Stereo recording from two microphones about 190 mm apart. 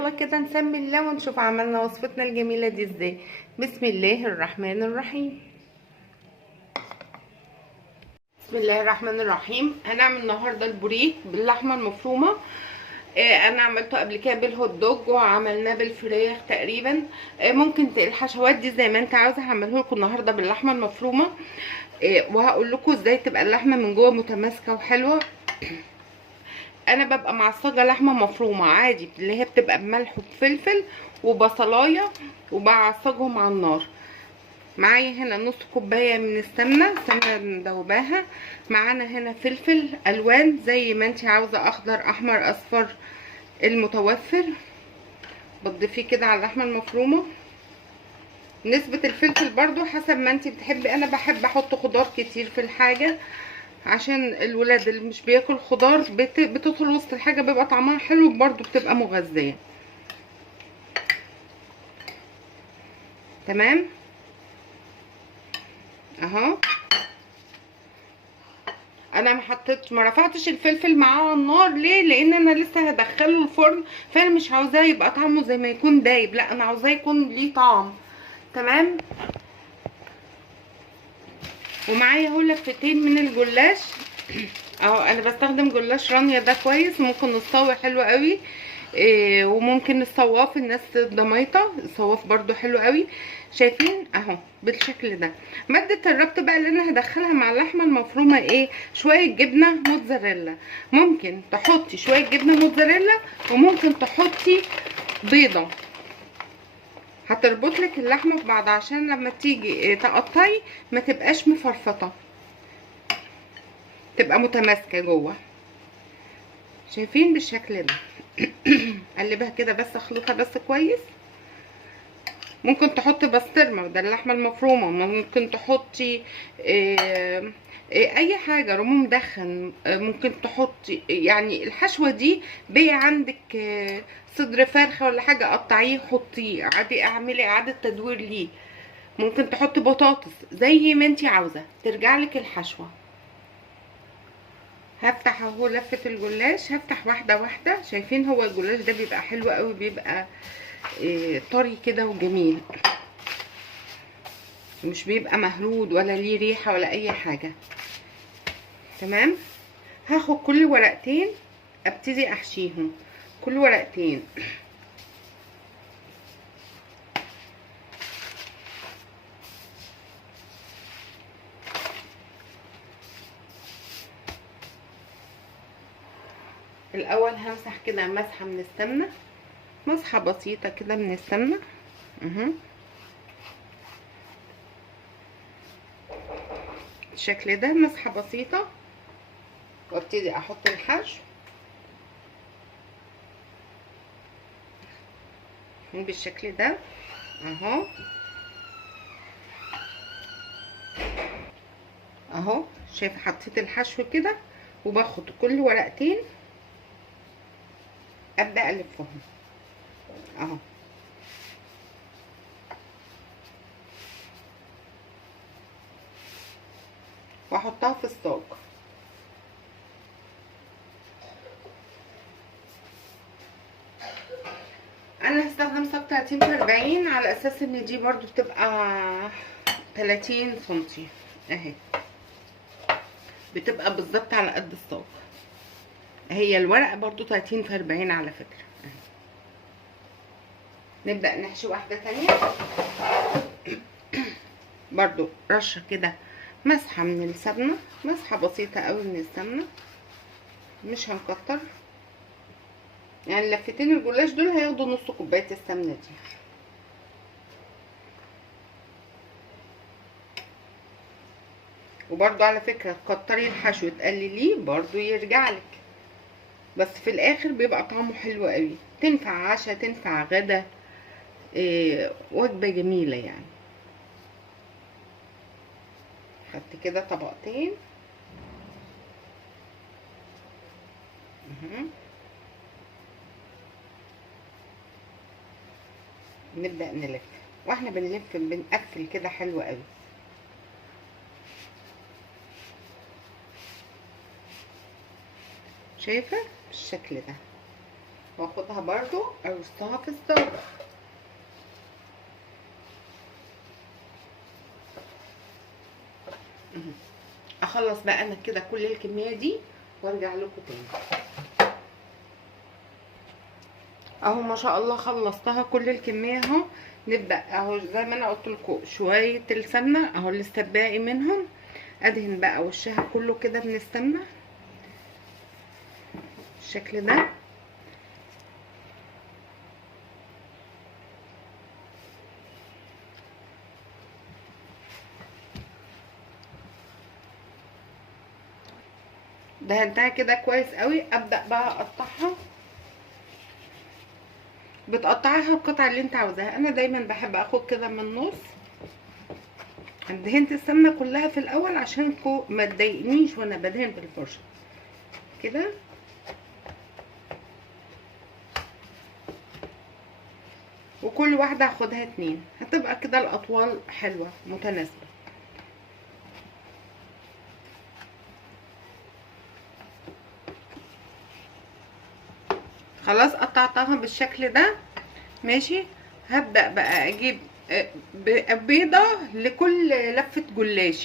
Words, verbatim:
يلا كده نسمي الله ونشوف عملنا وصفتنا الجميله دي ازاي. بسم الله الرحمن الرحيم. بسم الله الرحمن الرحيم. هنعمل النهارده البوريك باللحمه المفرومه. آه انا عملته قبل كده بالهوت دوج وعملناه بالفراخ تقريبا. آه ممكن الحشوات دي زي ما انت عاوزه هعمله لكم النهارده باللحمه المفرومه. آه وهقول لكم ازاي تبقى اللحمه من جوه متماسكه وحلوه. انا ببقى معصجه لحمه مفرومه عادي اللي هي بتبقى بملح وبفلفل وبصلايه وبعصجهم على النار. معايا هنا نص كوبايه من السمنه، سمنه مدوباها. معانا هنا فلفل الوان زي ما انت عاوزه، اخضر احمر اصفر المتوفر بتضيفيه كده على اللحمه المفرومه. نسبه الفلفل برضو حسب ما انت بتحبي. انا بحب احط خضار كتير في الحاجه عشان الولاد اللي مش بياكل خضار بتدخل وسط الحاجه بيبقى طعمها حلو، برضو بتبقى مغذيه. تمام اهو. انا ما حطيتش ما رفعتش الفلفل معاه على النار. ليه؟ لان انا لسه هدخله الفرن، فانا مش عاوزاه يبقى طعمه زي ما يكون دايب، لا انا عاوزاه يكون ليه طعم. تمام. ومعايا اهو لفتين من الجلاش اهو. انا بستخدم جلاش رانيا ده كويس، ممكن الصاوي حلو قوي إيه، وممكن الصواف الناس ضميطه الصواف برضو حلو قوي. شايفين اهو بالشكل ده. ماده الربط بقى اللي انا هدخلها مع اللحمه المفرومه ايه؟ شويه جبنه موتزاريلا. ممكن تحطي شويه جبنه موتزاريلا وممكن تحطي بيضه هتربط لك اللحمه في بعض عشان لما تيجي تقطعي ما تبقاش مفرفطه، تبقى متماسكه جوه. شايفين بالشكل ده. قلبها كده بس، اخلطها بس كويس. ممكن تحطي بسطرمه ده اللحمه المفرومه، ممكن تحطي إيه إيه اي حاجه، رمان مدخن ممكن تحطي. يعني الحشوه دي بقى عندك إيه صدر فرخه ولا حاجه قطعيه حطيه عادي، اعملي اعاده تدوير ليه. ممكن تحطي بطاطس زي ما انتي عاوزه، ترجع لك الحشوه. هفتح اهو لفه الجلاش، هفتح واحده واحده. شايفين هو الجلاش ده بيبقى حلو قوي، بيبقى إيه طري كده وجميل، مش بيبقى مهرود ولا ليه ريحه ولا اي حاجه. تمام. هاخد كل ورقتين ابتدي احشيهم، كل ورقتين. الاول همسح كده مسحه من السمنه، مسحه بسيطه كده من السمنه اهو بالشكل ده، مسحه بسيطه. وابتدي احط الحشو بالشكل ده اهو اهو. شايفه حطيت الحشو كده، وباخد كل ورقتين ابدا الفهم اهو. واحطها في الصاج. انا هستخدم صاج تلاتين في اربعين على اساس ان دي برضو بتبقى تلاتين سنتي اهي، بتبقى بالظبط على قد الصاج. هي الورقه برضو تلاتين في اربعين على فكره اهي. نبدا نحشي واحده تانية برضو رشه كده، مسحه من السمنه، مسحه بسيطه قوي من السمنه، مش هنكتر يعني. لفتين الجلاش دول هياخدوا نص كوبايه السمنه دي. وبرضو على فكره كتري الحشو تقلليه برضو يرجع لك، بس في الاخر بيبقى طعمه حلو قوي. تنفع عشاء، تنفع غدا، إيه وجبه جميله يعني. خدت كده طبقتين اهو. نبدأ نلف، واحنا بنلف بنقفل كده حلو قوي. شايفه بالشكل ده. واخدها برضو ارصها في الصاج. اخلص بقى انا كده كل الكميه دي وارجع لكم تاني. اهو ما شاء الله خلصتها كل الكميه اهو. نبدا اهو زي ما انا قلت لكم شويه السمنه اهو لسه باقي منهم. ادهن بقى وشها كله كده من السمنه بالشكل ده. دهنتها كده كويس قوي. ابدا بقى اقطعها. بتقطعيها القطعه اللي انت عاوزاها. انا دايما بحب اخد كده من النص. دهنت السمنه كلها في الاول عشان ما تضايقنيش وانا بدهن بالفرشه كده. وكل واحده هاخدها اتنين، هتبقى كده الاطوال حلوه متناسبه. خلاص قطعتها بالشكل ده ماشي. هبدأ بقى اجيب بيضة لكل لفة جلاش.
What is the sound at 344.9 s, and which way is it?
A woman's voice, 50° right (ahead or behind).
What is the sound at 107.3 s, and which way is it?
A woman's voice, 55° right (ahead or behind).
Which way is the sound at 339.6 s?
35° right (ahead or behind).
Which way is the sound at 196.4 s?
55° right (ahead or behind).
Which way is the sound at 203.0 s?
50° right (ahead or behind).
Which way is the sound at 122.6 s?
55° right (ahead or behind).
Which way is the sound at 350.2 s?
50° right (ahead or behind).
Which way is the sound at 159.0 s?
55° right (ahead or behind).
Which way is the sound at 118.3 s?
55° right (ahead or behind).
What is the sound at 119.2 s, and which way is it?
A woman's voice, 55° right (ahead or behind).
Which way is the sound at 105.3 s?
55° right (ahead or behind).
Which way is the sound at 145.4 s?
55° right (ahead or behind).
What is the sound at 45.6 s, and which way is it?
Speech, 55° right (ahead or behind).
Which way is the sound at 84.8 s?
35° right (ahead or behind).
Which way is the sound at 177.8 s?
35° right (ahead or behind).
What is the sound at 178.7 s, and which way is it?
Speech, 50° right (ahead or behind).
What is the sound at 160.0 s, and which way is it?
A woman's voice, 40° right (ahead or behind).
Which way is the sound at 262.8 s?
50° right (ahead or behind).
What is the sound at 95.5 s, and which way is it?
A woman's voice, 55° right (ahead or behind).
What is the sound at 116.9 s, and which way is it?
A woman's voice, 60° right (ahead or behind).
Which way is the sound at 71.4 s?
35° right (ahead or behind).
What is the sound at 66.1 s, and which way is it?
Speech, 55° right (ahead or behind).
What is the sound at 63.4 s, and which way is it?
Speech, 55° right (ahead or behind).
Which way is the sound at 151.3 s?
55° right (ahead or behind).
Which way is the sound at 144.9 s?
40° right (ahead or behind).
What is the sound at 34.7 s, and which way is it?
A woman's voice, 55° right (ahead or behind).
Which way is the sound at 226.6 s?
50° right (ahead or behind).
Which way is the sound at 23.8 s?
55° right (ahead or behind).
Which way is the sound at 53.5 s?
55° right (ahead or behind).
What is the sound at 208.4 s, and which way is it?
A woman's voice, 45° right (ahead or behind).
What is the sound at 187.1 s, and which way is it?
Speech, 55° right (ahead or behind).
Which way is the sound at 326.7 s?
55° right (ahead or behind).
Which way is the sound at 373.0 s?
55° right (ahead or behind).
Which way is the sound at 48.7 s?
55° right (ahead or behind).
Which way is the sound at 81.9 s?
45° right (ahead or behind).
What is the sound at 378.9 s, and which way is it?
A woman's voice, 55° right (ahead or behind).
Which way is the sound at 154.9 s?
55° right (ahead or behind).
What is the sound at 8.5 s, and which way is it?
Speech, 20° right (ahead or behind).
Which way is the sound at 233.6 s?
50° right (ahead or behind).